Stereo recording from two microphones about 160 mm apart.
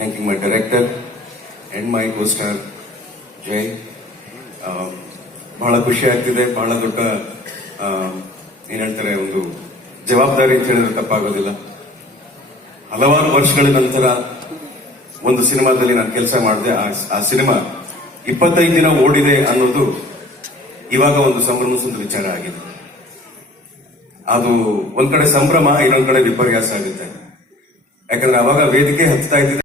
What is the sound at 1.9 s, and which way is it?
A man's voice, 50° right (ahead or behind).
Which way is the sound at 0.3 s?
55° right (ahead or behind).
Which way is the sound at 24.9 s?
55° right (ahead or behind).